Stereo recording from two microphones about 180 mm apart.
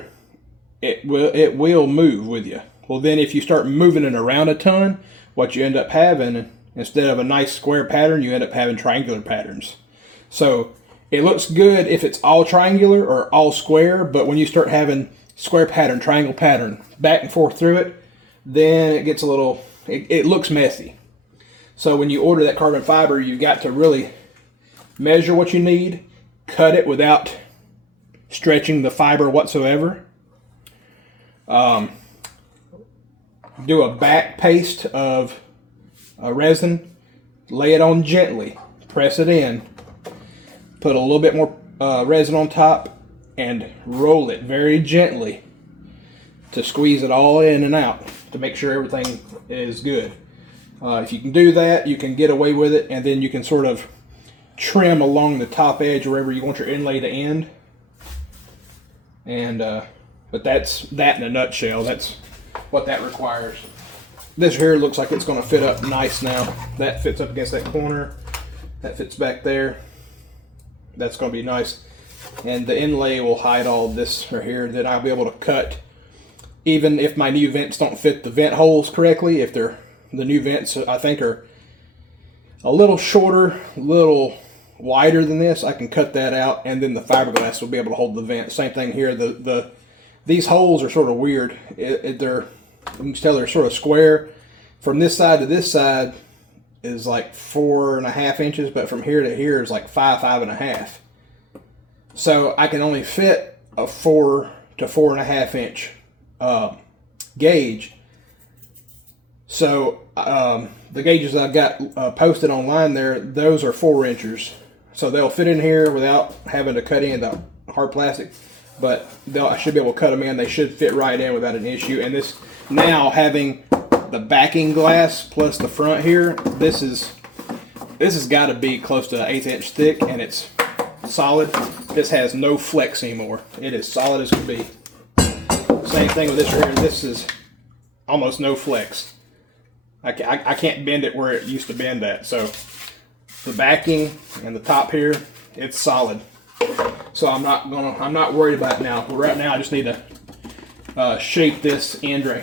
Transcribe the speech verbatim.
it will it will move with you. Well, then if you start moving it around a ton, what you end up having, instead of a nice square pattern, you end up having triangular patterns. So it looks good if it's all triangular or all square, but when you start having square pattern, triangle pattern, back and forth through it, then it gets a little, it, it looks messy. So when you order that carbon fiber, you've got to really measure what you need, cut it without stretching the fiber whatsoever. Um, do a back paste of a resin, lay it on gently, press it in, put a little bit more uh, resin on top, and roll it very gently to squeeze it all in and out to make sure everything is good. Uh, if you can do that, you can get away with it, and then you can sort of trim along the top edge wherever you want your inlay to end. And uh, but that's that in a nutshell. That's what that requires. This here looks like it's going to fit up nice now. That fits up against that corner. That fits back there. That's going to be nice. And the inlay will hide all this right here. Then I'll be able to cut, even if my new vents don't fit the vent holes correctly, if they're, the new vents I think are a little shorter, a little wider than this, I can cut that out, and then the fiberglass will be able to hold the vent. Same thing here. The the these holes are sort of weird. It, it, they're, you can tell they're sort of square. From this side to this side is like four and a half inches, but from here to here is like five, five and a half. So I can only fit a four to four and a half inch uh, gauge. So um, the gauges I've got uh, posted online there, those are four inchers. So they'll fit in here without having to cut in the hard plastic, but they'll, I should be able to cut them in. They should fit right in without an issue. And this, now having the backing glass plus the front here, this is this has got to be close to an eighth inch thick, and it's solid. This has no flex anymore. It is solid as can be. Same thing with this right here. This is almost no flex. I can't, I can't bend it where it used to bend at. So the backing and the top here, it's solid. So I'm not gonna, I'm not worried about it now. But right now I just need to uh, shape this end right here.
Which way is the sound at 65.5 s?
45° right (ahead or behind).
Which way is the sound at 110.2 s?
45° right (ahead or behind).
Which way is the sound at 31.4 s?
45° right (ahead or behind).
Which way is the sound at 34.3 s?
45° right (ahead or behind).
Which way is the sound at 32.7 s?
35° right (ahead or behind).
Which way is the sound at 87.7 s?
50° right (ahead or behind).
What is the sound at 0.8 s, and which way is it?
Speech, 45° right (ahead or behind).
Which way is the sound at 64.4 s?
45° right (ahead or behind).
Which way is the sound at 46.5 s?
45° right (ahead or behind).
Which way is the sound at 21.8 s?
40° right (ahead or behind).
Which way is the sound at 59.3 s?
45° right (ahead or behind).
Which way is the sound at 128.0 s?
45° right (ahead or behind).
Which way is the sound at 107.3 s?
45° right (ahead or behind).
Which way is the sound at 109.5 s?
45° right (ahead or behind).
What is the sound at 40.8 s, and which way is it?
Speech, 50° right (ahead or behind).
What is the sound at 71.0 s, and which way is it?
Speech, 45° right (ahead or behind).